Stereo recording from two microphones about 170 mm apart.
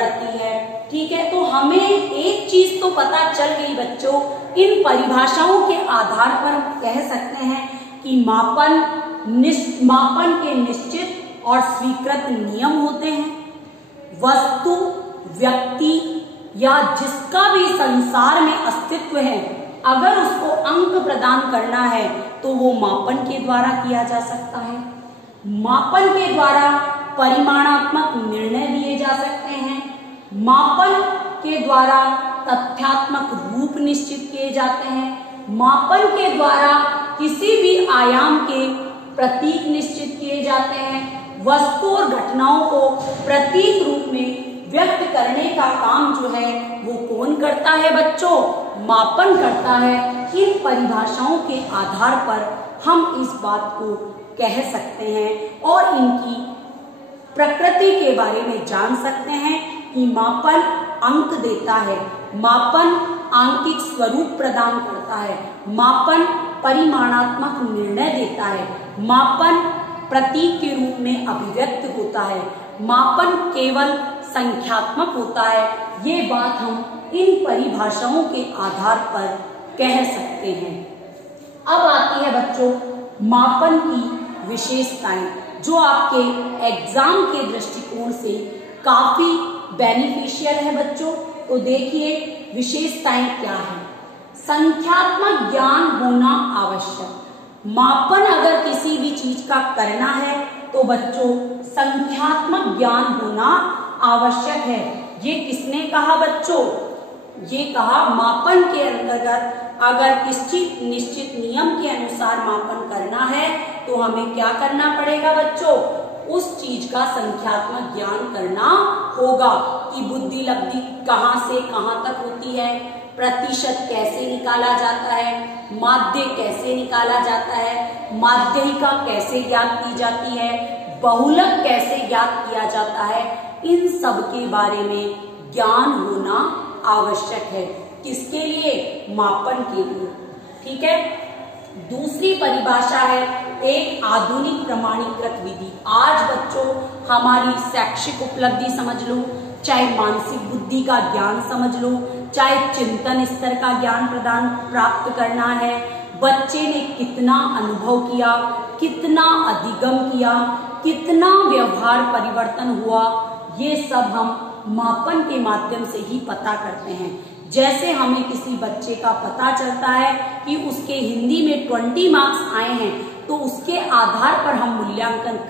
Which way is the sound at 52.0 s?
10° right (ahead or behind).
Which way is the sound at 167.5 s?
10° right (ahead or behind).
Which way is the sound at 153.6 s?
10° right (ahead or behind).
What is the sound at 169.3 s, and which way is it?
A woman's voice, 10° right (ahead or behind).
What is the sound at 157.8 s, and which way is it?
A woman's voice, 5° right (ahead or behind).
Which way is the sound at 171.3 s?
5° right (ahead or behind).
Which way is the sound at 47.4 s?
Centre (ahead or behind).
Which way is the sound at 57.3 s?
20° right (ahead or behind).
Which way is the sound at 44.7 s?
15° left (ahead or behind).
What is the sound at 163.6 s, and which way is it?
A woman's voice, 10° right (ahead or behind).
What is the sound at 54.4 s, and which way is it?
A woman's voice, 20° right (ahead or behind).